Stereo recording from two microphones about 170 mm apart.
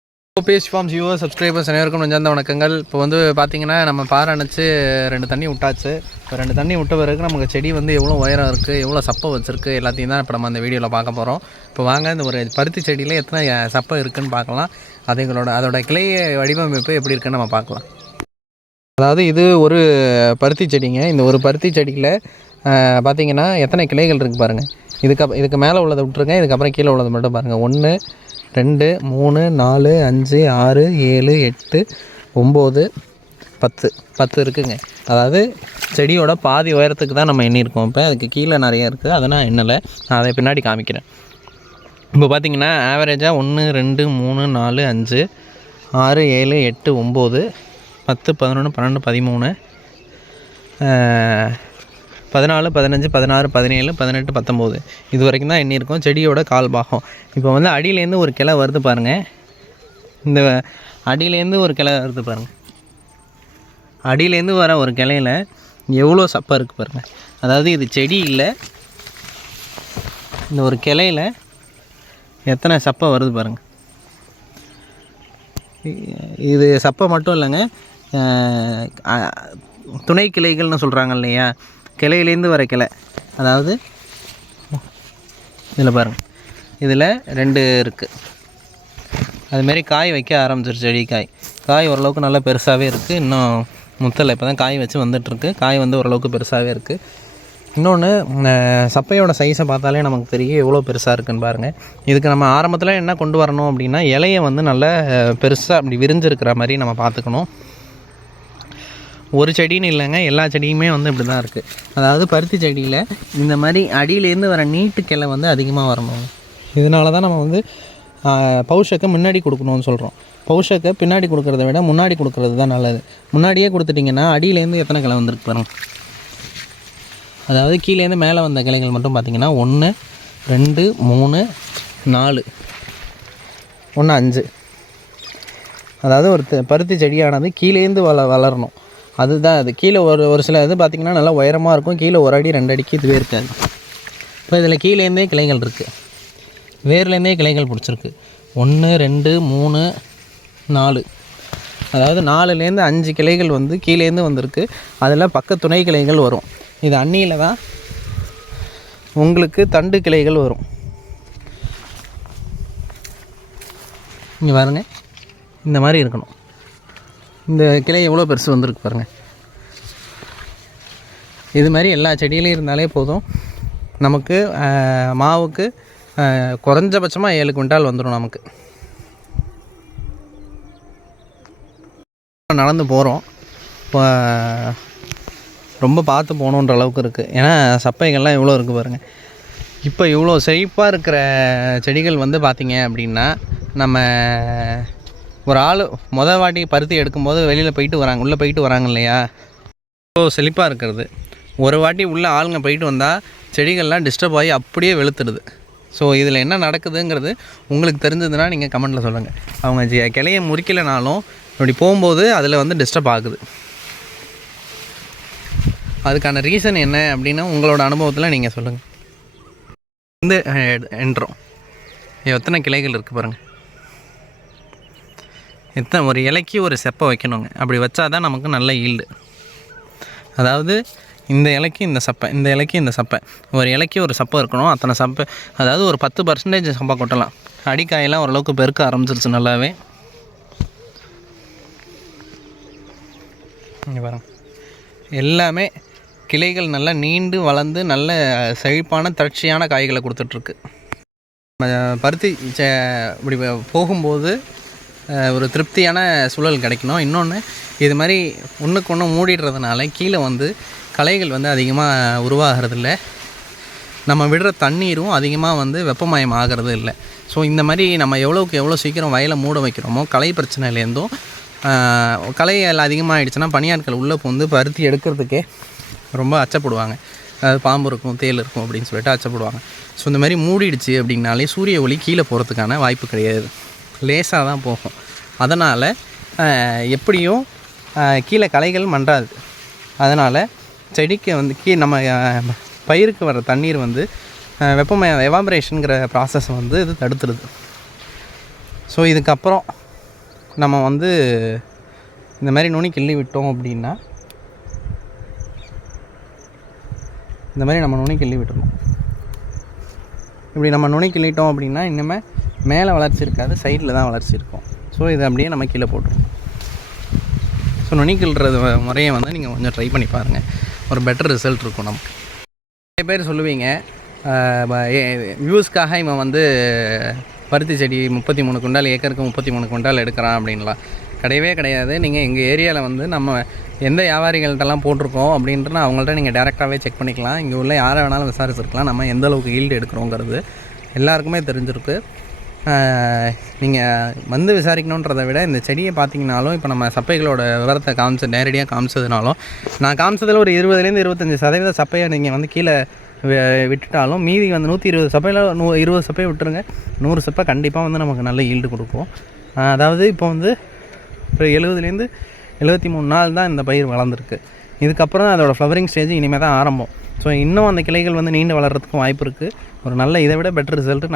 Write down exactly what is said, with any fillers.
Page forms your subscribers அனைவருக்கும் நெஞ்சார்ந்த வணக்கங்கள். இப்போ வந்து பார்த்திங்கன்னா நம்ம பாறை அணைச்சி ரெண்டு தண்ணி விட்டாச்சு. இப்போ ரெண்டு தண்ணி விட்ட பிறகு நமக்கு செடி வந்து எவ்வளோ உயரம் இருக்குது, எவ்வளோ சப்பை வச்சுருக்கு எல்லாத்தையும் தான் இப்போ நம்ம அந்த வீடியோவில் பார்க்க போகிறோம். இப்போ வாங்க இந்த ஒரு பருத்தி செடியில் எத்தனை சப்பை இருக்குதுன்னு பார்க்கலாம். அதுங்களோட அதோட கிளை வடிவமைப்பு எப்படி இருக்குன்னு நம்ம பார்க்கலாம். அதாவது இது ஒரு பருத்தி செடிங்க. இந்த ஒரு பருத்தி செடியில் பார்த்திங்கன்னா எத்தனை கிளைகள் இருக்குது பாருங்கள். இதுக்கு இதுக்கு மேலே உள்ளதை விட்டுருங்க, இதுக்கப்புறம் கீழே உள்ளதை மட்டும் பாருங்கள். ஒன்று ரெண்டு மூணு நாலு அஞ்சு ஆறு ஏழு எட்டு ஒம்பது பத்து பத்து இருக்குதுங்க. அதாவது செடியோட பாதி உயரத்துக்கு தான் நம்ம எண்ணியிருக்கோம். இப்போ அதுக்கு கீழே நிறைய இருக்குது, அதை நான் எண்ணலை, நான் அதை பின்னாடி காமிக்கிறேன். இப்போ பார்த்திங்கன்னா ஆவரேஜாக ஒன்று ரெண்டு மூணு நாலு அஞ்சு ஆறு ஏழு எட்டு ஒம்பது பத்து பதினொன்று பன்னெண்டு பதிமூணு பதினாலு பதினஞ்சு பதினாறு பதினேழு பதினெட்டு பத்தொம்போது இது வரைக்கும் தான் எண்ணியிருக்கோம் செடியோட கால் பாகம். இப்போ வந்து அடியிலேருந்து ஒரு கிளை வருது பாருங்கள். இந்த அடியிலேருந்து ஒரு கிளை வருது பாருங்கள். அடியிலேருந்து வர ஒரு கிளையில் எவ்வளோ சப்பை இருக்குது பாருங்கள். அதாவது இது செடி இல்லை, இந்த ஒரு கிளையில் எத்தனை சப்பை வருது பாருங்கள். இது சப்பை மட்டும் இல்லைங்க, துணை கிளைகள்னு சொல்கிறாங்க இல்லையா, கிளையிலேருந்து வர கிளை. அதாவது இதில் பாருங்கள், இதில் ரெண்டு இருக்குது. அதுமாரி காய் வைக்க ஆரம்பிச்சிருச்சு. செடி காய் காய் ஓரளவுக்கு நல்லா பெருசாகவே இருக்குது. இன்னும் முத்தலை இப்போ தான் காய் வச்சு வந்துட்டுருக்கு. காய் வந்து ஓரளவுக்கு பெருசாகவே இருக்குது. இன்னொன்று சப்பையோட சைஸை பார்த்தாலே நமக்கு தெரியும் எவ்வளோ பெருசாக இருக்குதுன்னு பாருங்கள். இதுக்கு நம்ம ஆரம்பத்தில் என்ன கொண்டு வரணும் அப்படின்னா, இலையை வந்து நல்லா பெருசாக அப்படி விரிஞ்சிருக்கிற மாதிரி நம்ம பார்த்துக்கணும். ஒரு செடின்னு இல்லைங்க, எல்லா செடியுமே வந்து இப்படி தான் இருக்குது. அதாவது பருத்தி செடியில் இந்த மாதிரி அடியிலேருந்து வர நீட்டு கிளை வந்து அதிகமாக வரணும். இதனால தான் நம்ம வந்து பவுஷக்கை முன்னாடி கொடுக்கணும்னு சொல்கிறோம். பவுஷக்கை பின்னாடி கொடுக்குறத விட முன்னாடி கொடுக்குறது தான் நல்லது. முன்னாடியே கொடுத்துட்டிங்கன்னா அடியிலேருந்து எத்தனை கிளை வந்துருக்கு பாருங்கள். அதாவது கீழேருந்து மேலே வந்த கிளைகள் மட்டும் பார்த்திங்கன்னா ஒன்று ரெண்டு மூணு நாலு ஒன்று அஞ்சு. அதாவது ஒரு பருத்தி செடியானது கீழேருந்து வள வளரணும் அதுதான் அது. கீழே ஒரு ஒரு சில இது பார்த்திங்கன்னா நல்லா உயரமாக இருக்கும், கீழே ஒரு அடி ரெண்டு அடிக்கு இதுவே இருக்காது. இப்போ இதில் கீழேருந்தே கிளைகள் இருக்குது, வேர்லேருந்தே கிளைகள் பிடிச்சிருக்கு. ஒன்று ரெண்டு மூணு நாலு, அதாவது நாலுலேருந்து அஞ்சு கிளைகள் வந்து கீழேருந்து வந்திருக்கு. அதில் பக்க துணை கிளைகள் வரும். இது அன்னியில் தான் உங்களுக்கு தண்டு கிளைகள் வரும். இங்கே பாருங்கள், இந்த மாதிரி இருக்கணும். இந்த கிளை எவ்வளோ பெருசு வந்திருக்கு பாருங்கள். இது மாதிரி எல்லா செடியிலையும் இருந்தாலே போதும், நமக்கு மாவுக்கு குறைஞ்சபட்சமாக ஏழு குவிண்டால் வந்துடும். நமக்கு நடந்து போகிறோம், இப்போ ரொம்ப பார்த்து போகணுன்ற அளவுக்கு இருக்குது. ஏன்னா சப்பைகள்லாம் எவ்வளோ இருக்குது பாருங்கள். இப்போ இவ்வளோ செழிப்பாக இருக்கிற செடிகள் வந்து பார்த்திங்க அப்படின்னா, நம்ம ஒரு ஆள் மொதல் வாட்டி பருத்தி எடுக்கும்போது வெளியில் போயிட்டு வராங்க, உள்ளே போயிட்டு வராங்க இல்லையா, செழிப்பாக இருக்கிறது. ஒரு வாட்டி உள்ளே ஆளுங்க போயிட்டு வந்தால் செடிகள்லாம் டிஸ்டர்ப் ஆகி அப்படியே வெளுத்துடுது. ஸோ இதில் என்ன நடக்குதுங்கிறது உங்களுக்கு தெரிஞ்சதுன்னா நீங்கள் கமெண்ட்டில் சொல்லுங்கள். அவங்க கிளையை முறிக்கலைனாலும் இப்படி போகும்போது அதில் வந்து டிஸ்டர்ப் ஆகுது. அதுக்கான ரீசன் என்ன அப்படின்னு உங்களோட அனுபவத்தில் நீங்கள் சொல்லுங்கள். வந்து என்றோம் எத்தனை கிளைகள் இருக்குது பாருங்கள். எத்தனை ஒரு இலைக்கு ஒரு செப்பை வைக்கணுங்க. அப்படி வச்சா தான் நமக்கு நல்ல ஈல்டு. அதாவது இந்த இலைக்கு இந்த சப்பை, இந்த இலைக்கு இந்த சப்பை, ஒரு இலைக்கு ஒரு சப்பை இருக்கணும். அத்தனை சப்பை, அதாவது ஒரு பத்து பர்சன்டேஜ் சப்பை கொட்டலாம். அடிக்காயெல்லாம் ஓரளவுக்கு பெருக்க ஆரம்பிச்சிருச்சு நல்லாவே. இங்கே பாருங்க, எல்லாமே கிளைகள் நல்லா நீண்டு வளர்ந்து நல்ல செழிப்பான தட்சியான காய்களை கொடுத்துட்ருக்கு. பருத்தி இப்படி போகும்போது ஒரு திருப்தியான சூழல் கிடைக்கணும். இன்னொன்று, இது மாதிரி ஒன்றுக்கு ஒன்று மூடிடுறதுனால கீழே வந்து களைகள் வந்து அதிகமாக உருவாகிறதில்ல. நம்ம விடுற தண்ணீரும் அதிகமாக வந்து வெப்பமயம் ஆகிறது இல்லை. ஸோ இந்த மாதிரி நம்ம எவ்வளோக்கு எவ்வளோ சீக்கிரம் வயலை மூட வைக்கிறோமோ களை பிரச்சனையிலேருந்தும், களை அதிகமாக ஆகிடுச்சுன்னா பனியாட்கள் உள்ளே வந்து பருத்தி எடுக்கிறதுக்கே ரொம்ப அச்சப்படுவாங்க. அதாவது பாம்பு இருக்கும், தேல் இருக்கும் அப்படின்னு சொல்லிட்டு அச்சப்படுவாங்க. ஸோ இந்த மாதிரி மூடிடுச்சு அப்படின்னாலே சூரிய ஒளி கீழே போகிறதுக்கான வாய்ப்பு கிடையாது, லேசாக தான் போகும். அதனால் எப்படியும் கீழே களைகள் மண்டாது. அதனால் செடிக்கு வந்து கீ நம்ம பயிருக்கு வர தண்ணீர் வந்து வெப்பமய எவாபரேஷனுங்கிற ப்ராசஸ் வந்து இது தடுத்துடுது. ஸோ இதுக்கப்புறம் நம்ம வந்து இந்த மாதிரி நுனி கிள்ளி விட்டோம் அப்படின்னா, இந்த மாதிரி நம்ம நுனி கிள்ளி விட்டுருணும். இப்படி நம்ம நுனி கிள்ளிட்டோம் அப்படின்னா இன்னுமே மேலே வளர்ச்சி இருக்காது, சைடில் தான் வளர்ச்சி இருக்கும். ஸோ இதை அப்படியே நம்ம கீழே போட்டுருவோம். ஸோ நுனி கிள்ளுறது முறையை வந்து நீங்கள் கொஞ்சம் ட்ரை பண்ணி பாருங்கள், ஒரு பெட்டர் ரிசல்ட் இருக்கும் நமக்கு. நிறைய பேர் சொல்லுவீங்க, வியூஸ்க்காக இவன் வந்து பருத்தி செடி முப்பத்தி மூணு குண்டால் ஏக்கருக்கு முப்பத்தி மூணு குண்டால் எடுக்கிறான் அப்படின்லாம். கிடையவே கிடையாது. நீங்கள் எங்கள் ஏரியாவில் வந்து நம்ம எந்த வியாபாரிகள்கிட்டலாம் போட்டிருக்கோம் அப்படின்ட்டு அவங்கள்ட்ட நீங்கள் டேரெக்டாகவே செக் பண்ணிக்கலாம். இங்கே உள்ள யாரை வேணாலும் விசாரிச்சிருக்கலாம் நம்ம எந்த அளவுக்கு ஈல்டு எடுக்கிறோங்கிறது எல்லாருக்குமே தெரிஞ்சிருக்கு. நீங்கள் வந்து விசாரிக்கணுன்றதை விட இந்த செடியை பார்த்தீங்கனாலும், இப்போ நம்ம சப்பைகளோட விவரத்தை காமிச்சு நேரடியாக காமிச்சதுனாலும், நான் காமிச்சதில் ஒரு இருபதுலேருந்து இருபத்தஞ்சி சதவீத சப்பையை நீங்கள் வந்து கீழே விட்டுட்டாலும் மீதி வந்து நூற்றி இருபது சப்பையில் நூ இருபது சப்பையை விட்டுருங்க, நூறு சப்பை கண்டிப்பாக வந்து நமக்கு நல்ல ஈல்டு கொடுக்கும். அதாவது இப்போ வந்து இப்போ எழுபதுலேருந்து எழுபத்தி மூணு நாள் தான் இந்த பயிர் வளர்ந்துருக்கு. இதுக்கப்புறம் அதோடய ஃப்ளவரிங் ஸ்டேஜ் இனிமேல் தான் ஆரம்பம். ஸோ இன்னும் அந்த கிளைகள் வந்து நீண்டு வளர்கிறதுக்கும் வாய்ப்பு இருக்குது. ஒரு நல்ல இதை விட பெட்டர் ரிசல்ட்டு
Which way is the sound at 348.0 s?
5° right (ahead or behind).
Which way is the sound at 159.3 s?
10° right (ahead or behind).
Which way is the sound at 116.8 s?
35° left (ahead or behind).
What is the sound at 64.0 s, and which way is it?
A man's voice, 5° left (ahead or behind).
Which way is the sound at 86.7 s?
5° left (ahead or behind).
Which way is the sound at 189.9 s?
10° right (ahead or behind).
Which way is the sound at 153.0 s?
Centre (ahead or behind).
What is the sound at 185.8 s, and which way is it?
Speech, centre (ahead or behind).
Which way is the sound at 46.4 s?
10° left (ahead or behind).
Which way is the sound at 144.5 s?
30° left (ahead or behind).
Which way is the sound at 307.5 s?
15° left (ahead or behind).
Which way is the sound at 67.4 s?
Centre (ahead or behind).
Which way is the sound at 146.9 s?
30° left (ahead or behind).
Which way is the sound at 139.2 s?
25° left (ahead or behind).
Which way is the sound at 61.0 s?
10° right (ahead or behind).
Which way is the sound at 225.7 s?
5° right (ahead or behind).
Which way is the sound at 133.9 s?
25° left (ahead or behind).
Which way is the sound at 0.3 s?
5° right (ahead or behind).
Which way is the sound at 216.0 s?
Centre (ahead or behind).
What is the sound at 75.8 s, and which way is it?
Speech, 20° left (ahead or behind).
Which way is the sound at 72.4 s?
10° left (ahead or behind).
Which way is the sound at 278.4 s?
5° right (ahead or behind).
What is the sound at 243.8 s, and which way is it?
Speech, 5° right (ahead or behind).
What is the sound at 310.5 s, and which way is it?
Speech, 15° left (ahead or behind).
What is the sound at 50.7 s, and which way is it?
A man's voice, 15° left (ahead or behind).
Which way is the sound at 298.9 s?
5° left (ahead or behind).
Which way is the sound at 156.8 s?
35° right (ahead or behind).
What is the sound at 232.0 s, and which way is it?
Speech, centre (ahead or behind).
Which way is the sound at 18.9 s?
Centre (ahead or behind).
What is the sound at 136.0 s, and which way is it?
Speech, 20° left (ahead or behind).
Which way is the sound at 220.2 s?
Centre (ahead or behind).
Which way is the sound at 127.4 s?
40° left (ahead or behind).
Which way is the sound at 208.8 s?
10° left (ahead or behind).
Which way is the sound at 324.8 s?
10° right (ahead or behind).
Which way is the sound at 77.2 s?
30° left (ahead or behind).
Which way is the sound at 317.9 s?
5° left (ahead or behind).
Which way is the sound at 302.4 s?
Centre (ahead or behind).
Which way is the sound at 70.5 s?
Centre (ahead or behind).